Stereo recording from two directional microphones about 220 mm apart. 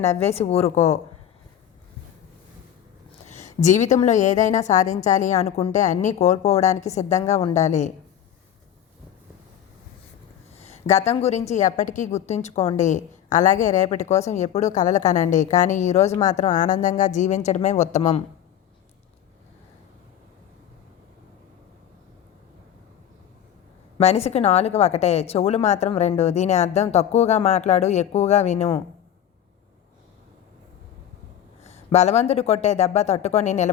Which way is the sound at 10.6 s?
30° left (ahead or behind).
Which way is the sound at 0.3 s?
30° left (ahead or behind).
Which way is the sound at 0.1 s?
10° left (ahead or behind).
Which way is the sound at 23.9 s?
30° left (ahead or behind).